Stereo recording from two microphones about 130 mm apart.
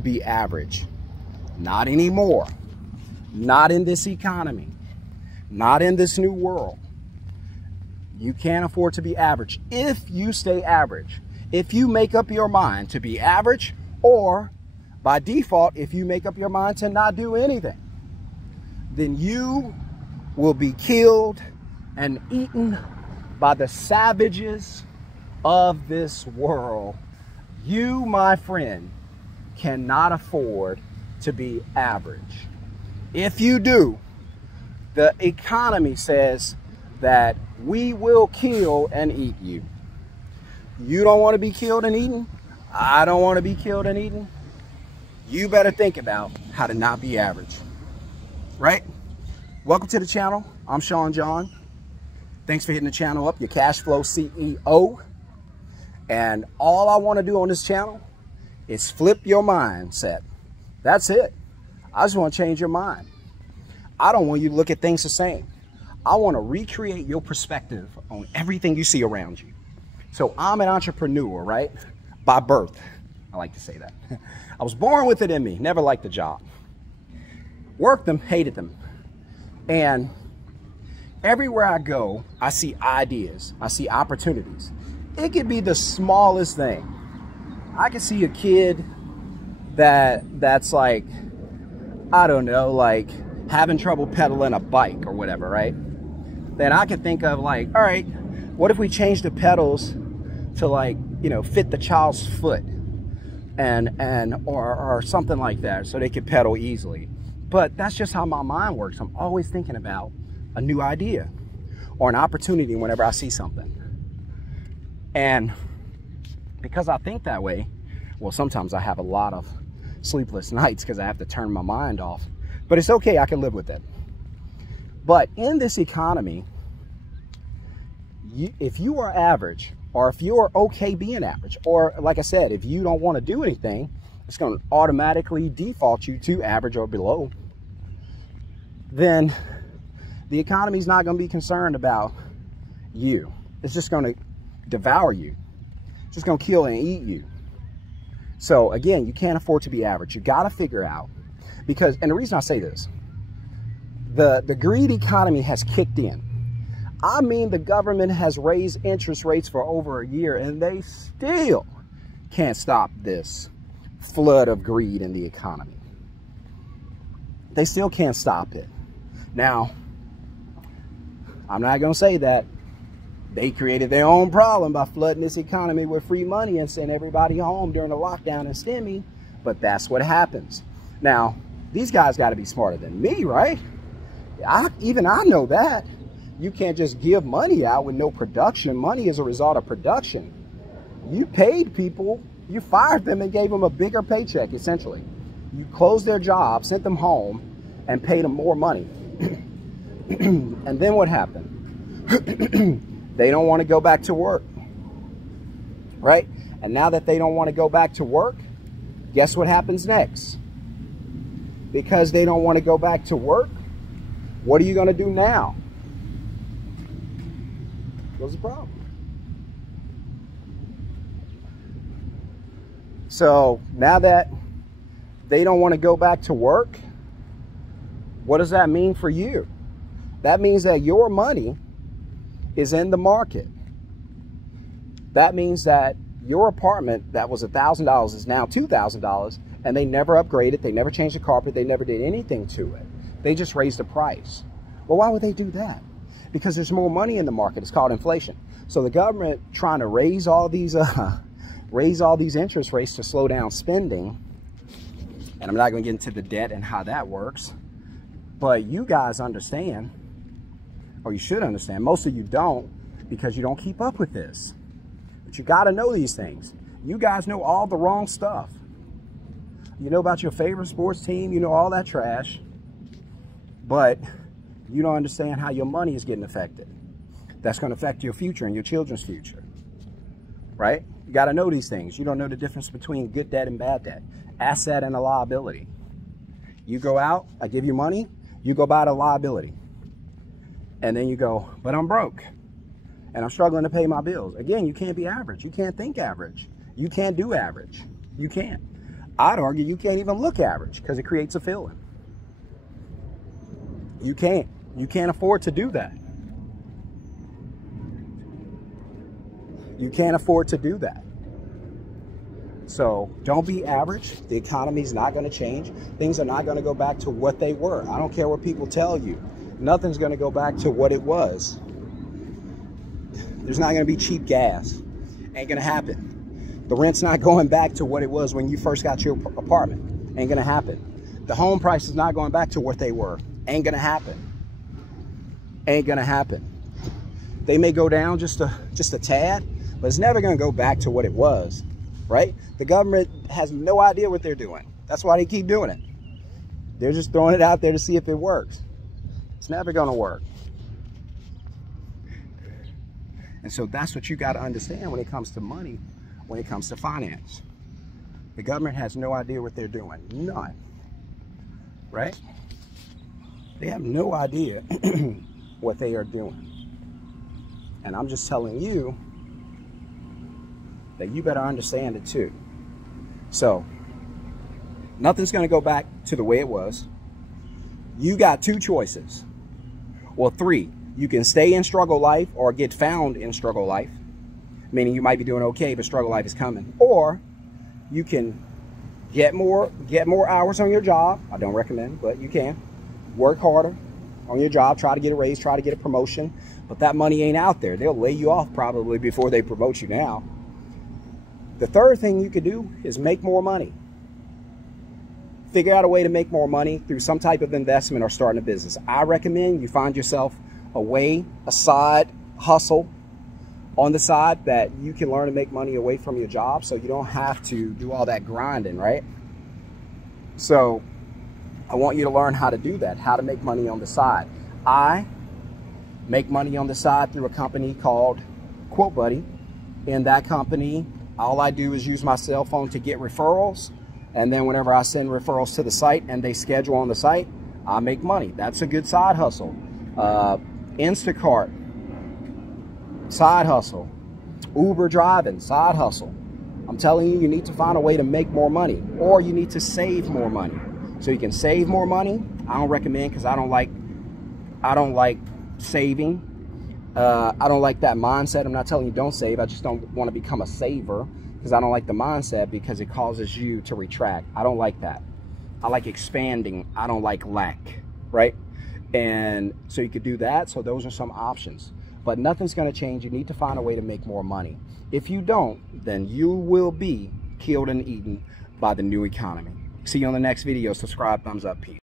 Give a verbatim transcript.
be average. Not anymore. Not in this economy. Not in this new world. You can't afford to be average if you stay average. If you make up your mind to be average, or by default, if you make up your mind to not do anything, then you will be killed and eaten by the savages of this world. You, my friend, cannot afford to be average. If you do, the economy says that we will kill and eat you. You don't want to be killed and eaten? I don't want to be killed and eaten. You better think about how to not be average, right? Welcome to the channel. I'm Sean John. Thanks for hitting the channel up, your cash flow C E O. And all I want to do on this channel is flip your mindset. That's it. I just want to change your mind. I don't want you to look at things the same. I want to recreate your perspective on everything you see around you. So I'm an entrepreneur, right? By birth. I like to say that. I was born with it in me. Never liked the job. Worked them, hated them. And everywhere I go, I see ideas. I see opportunities. It could be the smallest thing. I could see a kid that that's like, I don't know, like having trouble pedaling a bike or whatever, right? Then I could think of like, all right, what if we change the pedals to like, you know, fit the child's foot and, and, or, or something like that so they could pedal easily. But that's just how my mind works. I'm always thinking about a new idea or an opportunity whenever I see something. And because I think that way, well, sometimes I have a lot of sleepless nights because I have to turn my mind off. But it's okay, I can live with it. But in this economy, you, if you are average, or if you're okay being average, or like I said, if you don't want to do anything, it's going to automatically default you to average or below, then the economy is not going to be concerned about you. It's just going to devour you. It's just going to kill and eat you. So again, you can't afford to be average. You got to figure out, because, and the reason I say this, the, the greed economy has kicked in. I mean, the government has raised interest rates for over a year and they still can't stop this flood of greed in the economy. They still can't stop it. Now, I'm not going to say that they created their own problem by flooding this economy with free money and sending everybody home during the lockdown and stimmy, but that's what happens. Now, these guys got to be smarter than me, right? I, even I know that. You can't just give money out with no production. Money is a result of production. You paid people, you fired them and gave them a bigger paycheck, essentially. You closed their job, sent them home, and paid them more money. And then what happened? They don't want to go back to work, right? And now that they don't want to go back to work, guess what happens next? Because they don't want to go back to work, what are you going to do now? What's the problem? So now that they don't want to go back to work, what does that mean for you? That means that your money is in the market. That means that your apartment that was a thousand dollars is now two thousand dollars, and they never upgraded, they never changed the carpet, they never did anything to it. They just raised the price. Well, why would they do that? Because there's more money in the market. It's called inflation. So the government trying to raise all these uh, raise all these interest rates to slow down spending. And I'm not going to get into the debt and how that works. But you guys understand or you should understand. Most of you don't, because you don't keep up with this. But you got to know these things. You guys know all the wrong stuff. You know about your favorite sports team. You know all that trash. But you don't understand how your money is getting affected. That's going to affect your future and your children's future. Right? You got to know these things. You don't know the difference between good debt and bad debt. Asset and a liability. You go out, I give you money, you go buy the liability. And then you go, but I'm broke. And I'm struggling to pay my bills. Again, you can't be average. You can't think average. You can't do average. You can't. I'd argue you can't even look average because it creates a feeling. You can't. You can't afford to do that. You can't afford to do that. So don't be average. The economy is not going to change. Things are not going to go back to what they were. I don't care what people tell you. Nothing's going to go back to what it was. There's not going to be cheap gas. Ain't going to happen. The rent's not going back to what it was when you first got your apartment. Ain't going to happen. The home price is not going back to what they were. Ain't going to happen. Ain't going to happen. They may go down just a, just a tad, but it's never going to go back to what it was. Right? The government has no idea what they're doing. That's why they keep doing it. They're just throwing it out there to see if it works. It's never going to work. And so that's what you got to understand when it comes to money, when it comes to finance. The government has no idea what they're doing. None. Right? They have no idea what they are doing. And I'm just telling you that you better understand it too. So, nothing's going to go back to the way it was. You got two choices. Well, three. You can stay in struggle life or get found in struggle life, meaning you might be doing okay, but struggle life is coming. Or you can get more, get more hours on your job. I don't recommend, but you can. Work harder on your job, try to get a raise, try to get a promotion, but that money ain't out there. They'll lay you off probably before they promote you now. The third thing you could do is make more money. Figure out a way to make more money through some type of investment or starting a business. I recommend you find yourself a way, a side hustle on the side that you can learn to make money away from your job so you don't have to do all that grinding, right? So I want you to learn how to do that, how to make money on the side. I make money on the side through a company called Quote Buddy. In that company, all I do is use my cell phone to get referrals. And then whenever I send referrals to the site and they schedule on the site, I make money. That's a good side hustle. Uh, Instacart, side hustle. Uber driving, side hustle. I'm telling you, you need to find a way to make more money, or you need to save more money. So you can save more money. I don't recommend because I don't like, I don't like saving. Uh, I don't like that mindset. I'm not telling you don't save. I just don't want to become a saver because I don't like the mindset because it causes you to retract. I don't like that. I like expanding. I don't like lack, right? And so you could do that. So those are some options. But nothing's going to change. You need to find a way to make more money. If you don't, then you will be killed and eaten by the new economy. See you on the next video. Subscribe, thumbs up, peace.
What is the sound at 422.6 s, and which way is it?
Speech, 40° left (ahead or behind).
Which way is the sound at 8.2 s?
20° left (ahead or behind).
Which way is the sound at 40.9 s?
30° left (ahead or behind).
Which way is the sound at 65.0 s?
35° left (ahead or behind).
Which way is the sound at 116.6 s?
Centre (ahead or behind).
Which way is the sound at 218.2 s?
15° left (ahead or behind).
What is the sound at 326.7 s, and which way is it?
A man's voice, 30° left (ahead or behind).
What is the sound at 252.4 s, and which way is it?
Speech, 40° left (ahead or behind).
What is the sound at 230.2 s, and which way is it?
Speech, 40° left (ahead or behind).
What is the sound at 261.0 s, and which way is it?
Speech, 15° left (ahead or behind).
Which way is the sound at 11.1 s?
30° left (ahead or behind).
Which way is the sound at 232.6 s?
40° left (ahead or behind).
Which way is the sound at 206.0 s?
35° left (ahead or behind).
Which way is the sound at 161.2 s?
25° left (ahead or behind).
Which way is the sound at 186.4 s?
45° left (ahead or behind).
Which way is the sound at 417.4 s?
5° left (ahead or behind).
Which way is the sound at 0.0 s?
30° left (ahead or behind).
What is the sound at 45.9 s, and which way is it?
Speech, 25° left (ahead or behind).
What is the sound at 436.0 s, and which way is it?
Speech, 25° left (ahead or behind).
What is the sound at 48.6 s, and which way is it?
Speech, 15° left (ahead or behind).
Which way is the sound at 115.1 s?
10° left (ahead or behind).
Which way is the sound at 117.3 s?
20° left (ahead or behind).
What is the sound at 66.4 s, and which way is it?
Speech, 20° left (ahead or behind).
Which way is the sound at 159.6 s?
15° left (ahead or behind).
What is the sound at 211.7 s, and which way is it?
Speech, 30° left (ahead or behind).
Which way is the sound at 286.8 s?
5° left (ahead or behind).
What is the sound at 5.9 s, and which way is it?
Speech, 30° left (ahead or behind).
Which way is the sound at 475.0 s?
30° left (ahead or behind).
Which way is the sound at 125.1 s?
25° left (ahead or behind).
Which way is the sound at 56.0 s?
20° left (ahead or behind).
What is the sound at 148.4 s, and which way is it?
Speech, 30° left (ahead or behind).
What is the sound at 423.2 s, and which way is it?
A man's voice, 30° left (ahead or behind).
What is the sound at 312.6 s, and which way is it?
Speech, 15° left (ahead or behind).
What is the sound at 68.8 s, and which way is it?
Speech, 15° left (ahead or behind).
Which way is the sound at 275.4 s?
15° left (ahead or behind).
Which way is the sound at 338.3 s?
50° left (ahead or behind).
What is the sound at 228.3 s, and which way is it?
Speech, 35° left (ahead or behind).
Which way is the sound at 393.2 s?
35° left (ahead or behind).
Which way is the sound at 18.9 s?
30° left (ahead or behind).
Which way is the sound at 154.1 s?
35° left (ahead or behind).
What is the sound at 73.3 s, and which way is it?
Speech, 10° left (ahead or behind).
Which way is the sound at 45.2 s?
20° left (ahead or behind).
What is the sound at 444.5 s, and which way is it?
Speech, 35° left (ahead or behind).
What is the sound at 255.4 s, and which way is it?
Speech, 10° left (ahead or behind).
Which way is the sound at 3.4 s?
30° left (ahead or behind).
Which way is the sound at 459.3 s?
25° left (ahead or behind).